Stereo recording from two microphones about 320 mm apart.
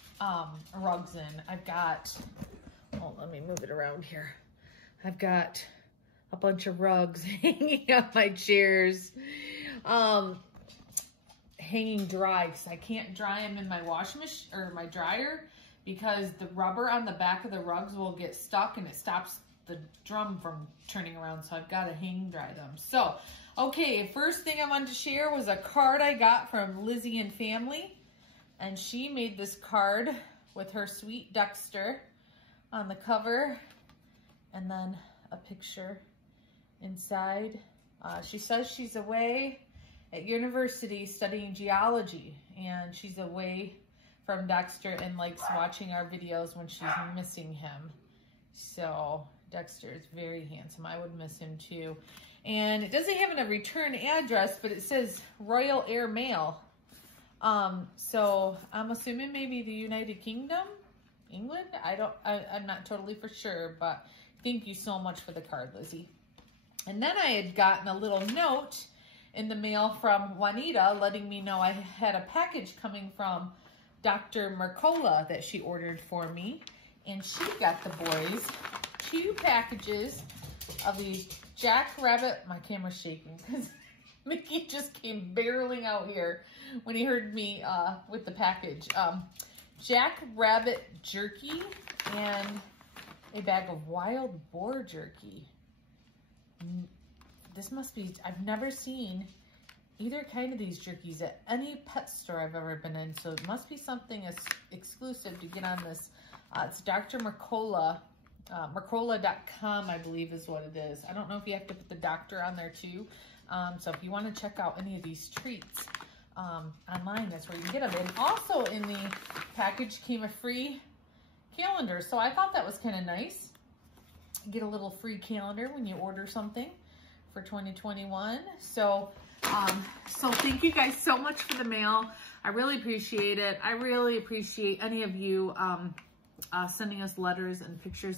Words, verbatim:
um, rugs in. I've got, oh, let me move it around here. I've got a bunch of rugs hanging on my chairs, um, hanging dry because I can't dry them in my washing machine or my dryer because the rubber on the back of the rugs will get stuck and it stops the drum from turning around. So I've got to hang dry them. So, okay, first thing I wanted to share was a card I got from Lizzie and Family. And she made this card with her sweet Dexter on the cover and then a picture inside. Uh, she says she's away at university studying geology and she's away from Dexter and likes watching our videos when she's missing him. So Dexter is very handsome. I would miss him too. And it doesn't have a return address, but it says Royal Air Mail. Um, so I'm assuming maybe the United Kingdom, England. I don't, I, I'm not totally for sure, but thank you so much for the card, Lizzie. And then I had gotten a little note in the mail from Juanita letting me know I had a package coming from Doctor Mercola that she ordered for me. And she got the boys two packages of these Jackrabbit, my camera's shaking because Mickey just came barreling out here when he heard me uh, with the package. Um, Jackrabbit jerky and a bag of wild boar jerky. This must be, I've never seen either kind of these jerkies at any pet store I've ever been in. So it must be something as exclusive to get on this. Uh, it's Doctor Mercola, uh, Mercola dot com, I believe is what it is. I don't know if you have to put the doctor on there too. Um, so if you want to check out any of these treats um, online, that's where you can get them. And also in the package came a free calendar. So I thought that was kind of nice. Get a little free calendar when you order something for twenty twenty-one. So, um, so thank you guys so much for the mail. I really appreciate it. I really appreciate any of you um, uh, sending us letters and pictures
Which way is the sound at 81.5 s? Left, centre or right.
Centre.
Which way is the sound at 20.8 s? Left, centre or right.
Centre.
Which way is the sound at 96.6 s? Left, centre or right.
Centre.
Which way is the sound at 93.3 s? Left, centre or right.
Centre.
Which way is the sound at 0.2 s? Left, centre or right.
Centre.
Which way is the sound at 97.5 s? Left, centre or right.
Centre.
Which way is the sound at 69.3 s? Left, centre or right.
Centre.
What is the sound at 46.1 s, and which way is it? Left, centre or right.
A woman's voice, centre.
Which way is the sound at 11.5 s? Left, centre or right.
Left.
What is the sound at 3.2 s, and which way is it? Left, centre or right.
Speech, left.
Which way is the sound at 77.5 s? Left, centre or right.
Centre.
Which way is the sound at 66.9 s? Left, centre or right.
Centre.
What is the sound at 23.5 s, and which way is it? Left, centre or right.
A woman's voice, centre.